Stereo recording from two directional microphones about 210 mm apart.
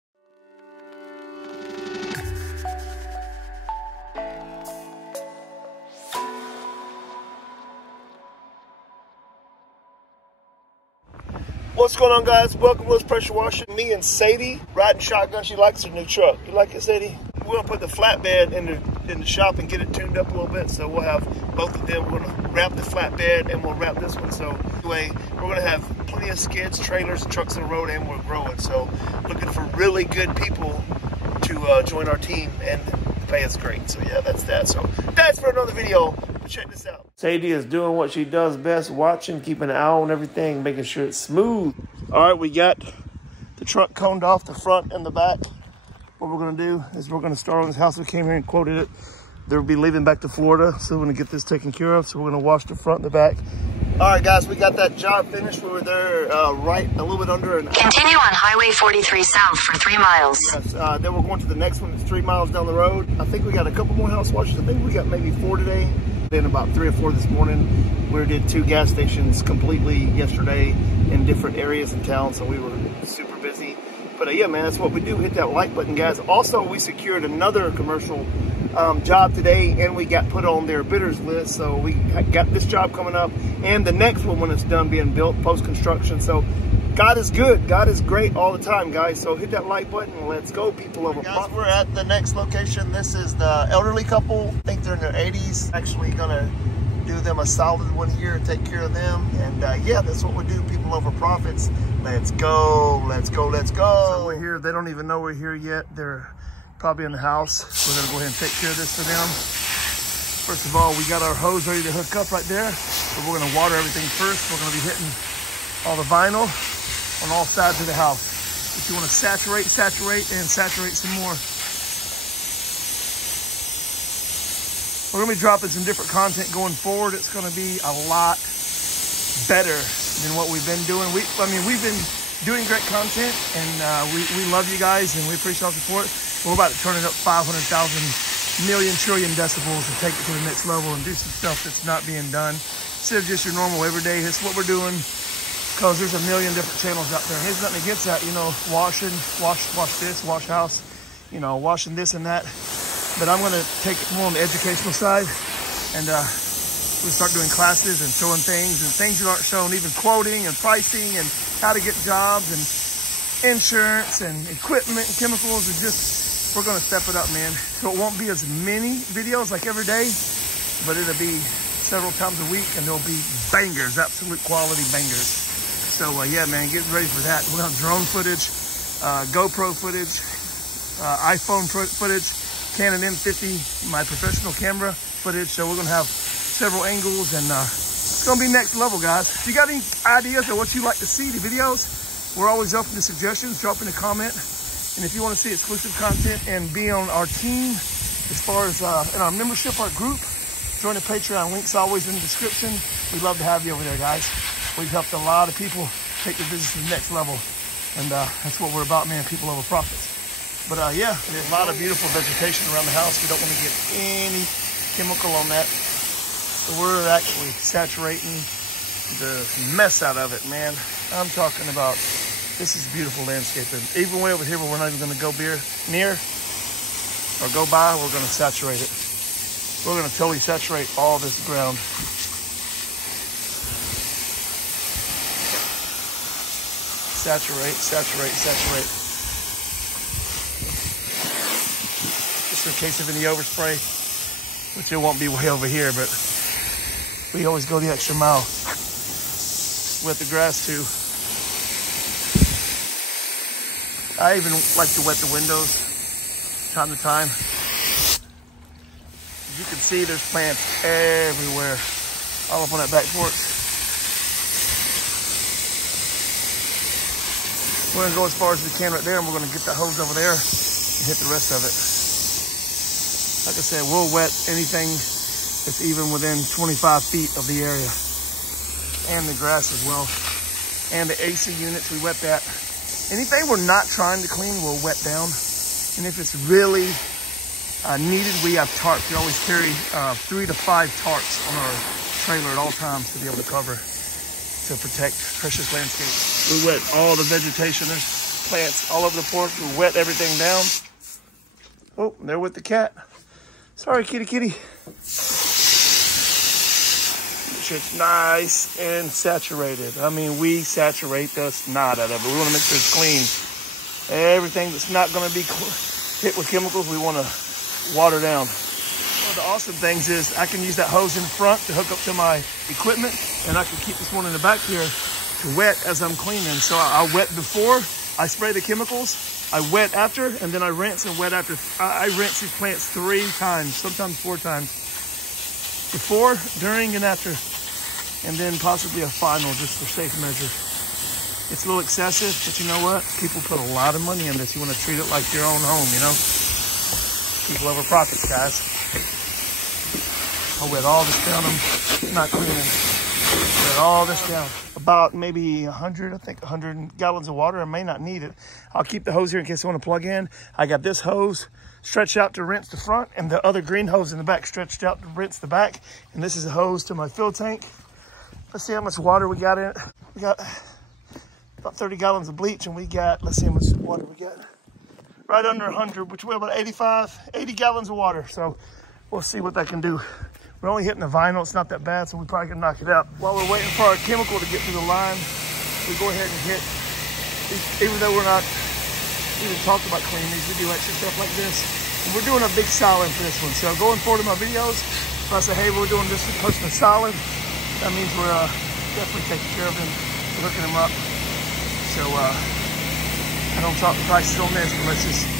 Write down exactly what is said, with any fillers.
What's going on, guys? Welcome to Will's Pressure Washing. Me and Sadie riding shotgun. She likes her new truck. You like it, Sadie? We're gonna put the flatbed in the in the shop and get it tuned up a little bit. So we'll have both of them. We're gonna wrap the flatbed and we'll wrap this one. So anyway, we're gonna have plenty of skids, trailers, and trucks on the road, and we're growing. So looking for really good people to uh, join our team, and the pay is great. So yeah, that's that. So that's for another video. Check this out. Sadie is doing what she does best, watching, keeping an eye on everything, making sure it's smooth. All right, we got the truck coned off the front and the back. What we're gonna do is we're gonna start on this house. We came here and quoted it. They'll be leaving back to Florida, so we're gonna get this taken care of. So we're gonna wash the front and the back. All right, guys, we got that job finished. We were there uh, right a little bit under an hour. Continue on Highway forty-three south for three miles. Yes, uh, then we're going to the next one. It's three miles down the road. I think we got a couple more house washes. I think we got maybe four today. In about three or four this morning. We did two gas stations completely yesterday in different areas in town, so we were super busy. But uh, yeah, man, that's what we do. Hit that like button, guys. Also, we secured another commercial um, job today, and we got put on their bidders list. So we got this job coming up, and the next one when it's done being built, post-construction. So God is good. God is great all the time, guys. So hit that like button and let's go, people over. Guys, we're at the next location. This is the elderly couple. I think they're in their eighties. Actually gonna do them a solid one here, take care of them. And uh, yeah, that's what we do, people over profits. Let's go, let's go, let's go. So we're here. They don't even know we're here yet. They're probably in the house. We're gonna go ahead and take care of this for them. First of all, we got our hose ready to hook up right there. But we're gonna water everything first. We're gonna be hitting all the vinyl on all sides of the house. If you want to saturate, saturate, and saturate some more. We're gonna be dropping some different content going forward. It's gonna be a lot better than what we've been doing. We, I mean, we've been doing great content, and uh, we, we love you guys, and we appreciate all the support. We're about to turn it up five hundred thousand million trillion decibels and take it to the next level and do some stuff that's not being done. Instead of just your normal everyday, it's what we're doing. Because there's a million different channels out there. There's nothing against that, you know, washing, wash, wash this, wash house, you know, washing this and that. But I'm going to take it more on the educational side, and uh, we'll start doing classes and showing things and things that aren't shown, even quoting and pricing and how to get jobs and insurance and equipment and chemicals. And just, we're going to step it up, man. So it won't be as many videos like every day, but it'll be several times a week, and there'll be bangers, absolute quality bangers. So uh, yeah, man, get ready for that. We'll have drone footage, uh, GoPro footage, uh, iPhone footage, Canon M fifty, my professional camera footage. So we're gonna have several angles, and uh, it's gonna be next level, guys. If you got any ideas of what you'd like to see, the videos, we're always open to suggestions. Drop in a comment. And if you wanna see exclusive content and be on our team, as far as uh, in our membership, our group, join the Patreon. Link's always in the description. We'd love to have you over there, guys. We've helped a lot of people take their business to the next level. And uh, that's what we're about, man, people over profits. But uh, yeah, there's a lot of beautiful vegetation around the house. We don't want to get any chemical on that. So we're actually saturating the mess out of it, man. I'm talking about, this is beautiful landscaping. Even way over here where we're not even going to go beer, near or go by, we're going to saturate it. We're going to totally saturate all this ground. Saturate, saturate, saturate. Just in case of any overspray, which it won't be way over here, but we always go the extra mile with the grass too. I even like to wet the windows time to time. As you can see, there's plants everywhere, all up on that back porch. We're gonna go as far as we can right there, and we're gonna get that hose over there and hit the rest of it. Like I said, we'll wet anything that's even within twenty-five feet of the area, and the grass as well, and the A C units, we wet that. Anything we're not trying to clean, we'll wet down. And if it's really uh, needed, we have tarps. We always carry uh, three to five tarps on our trailer at all times to be able to cover, to protect precious landscapes. We wet all the vegetation. There's plants all over the porch. We wet everything down. Oh, they're with the cat. Sorry, kitty, kitty. Make sure it's nice and saturated. I mean, we saturate the snot out of it. We want to make sure it's clean. Everything that's not going to be hit with chemicals, we want to water down. One of the awesome things is I can use that hose in front to hook up to my equipment, and I can keep this one in the back here to wet as I'm cleaning. So I, I wet before I spray the chemicals, I wet after, and then I rinse and wet after. I, I rinse these plants three times, sometimes four times. Before, during, and after. And then possibly a final just for safe measure. It's a little excessive, but you know what? People put a lot of money in this. You want to treat it like your own home, you know? People over profits, guys. I wet all this down. I'm not cleaning. Wet all this down. About maybe a hundred, I think, a hundred gallons of water. I may not need it. I'll keep the hose here in case I want to plug in. I got this hose stretched out to rinse the front, and the other green hose in the back stretched out to rinse the back. And this is a hose to my fill tank. Let's see how much water we got in it. We got about thirty gallons of bleach, and we got, let's see how much water we got. Right under one hundred, which we're about eighty-five, eighty gallons of water. So we'll see what that can do. We're only hitting the vinyl. It's not that bad, so we probably can knock it out. While we're waiting for our chemical to get through the line, we go ahead and hit, even though we're not even talking about cleaning these, we do extra stuff like this. And we're doing a big solid for this one. So going forward in my videos, if I say, hey, we're doing this custom solid, that means we're uh, definitely taking care of them, hooking them up. So uh, I don't talk the prices on this, but let's just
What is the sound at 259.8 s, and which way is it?
Speech, 5° left (ahead or behind).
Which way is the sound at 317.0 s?
5° right (ahead or behind).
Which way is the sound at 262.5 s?
5° left (ahead or behind).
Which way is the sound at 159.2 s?
5° left (ahead or behind).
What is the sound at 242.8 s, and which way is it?
Speech, centre (ahead or behind).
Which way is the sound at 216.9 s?
5° left (ahead or behind).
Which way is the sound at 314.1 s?
5° left (ahead or behind).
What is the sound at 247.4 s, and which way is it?
Speech, centre (ahead or behind).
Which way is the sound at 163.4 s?
15° left (ahead or behind).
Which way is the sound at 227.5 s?
Centre (ahead or behind).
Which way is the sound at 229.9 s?
5° left (ahead or behind).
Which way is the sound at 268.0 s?
15° left (ahead or behind).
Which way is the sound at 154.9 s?
Centre (ahead or behind).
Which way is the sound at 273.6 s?
Centre (ahead or behind).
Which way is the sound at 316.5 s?
5° left (ahead or behind).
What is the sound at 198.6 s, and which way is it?
Speech, 15° left (ahead or behind).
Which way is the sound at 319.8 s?
5° left (ahead or behind).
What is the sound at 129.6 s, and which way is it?
Speech, centre (ahead or behind).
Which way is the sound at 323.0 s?
Centre (ahead or behind).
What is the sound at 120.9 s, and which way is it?
Speech, centre (ahead or behind).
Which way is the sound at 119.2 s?
5° left (ahead or behind).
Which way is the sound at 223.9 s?
Centre (ahead or behind).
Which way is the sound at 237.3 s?
5° left (ahead or behind).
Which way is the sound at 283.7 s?
15° left (ahead or behind).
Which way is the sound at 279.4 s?
5° left (ahead or behind).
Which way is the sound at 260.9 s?
5° left (ahead or behind).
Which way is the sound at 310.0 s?
Centre (ahead or behind).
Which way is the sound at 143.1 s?
5° left (ahead or behind).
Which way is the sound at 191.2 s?
15° left (ahead or behind).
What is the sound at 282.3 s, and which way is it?
Snake, centre (ahead or behind).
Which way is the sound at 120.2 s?
20° left (ahead or behind).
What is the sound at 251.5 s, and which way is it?
Hiss, centre (ahead or behind).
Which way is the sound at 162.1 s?
20° left (ahead or behind).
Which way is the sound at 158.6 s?
15° left (ahead or behind).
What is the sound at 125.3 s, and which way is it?
Speech, 10° left (ahead or behind).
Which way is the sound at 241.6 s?
35° left (ahead or behind).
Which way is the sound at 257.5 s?
40° left (ahead or behind).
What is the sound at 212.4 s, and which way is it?
Speech, centre (ahead or behind).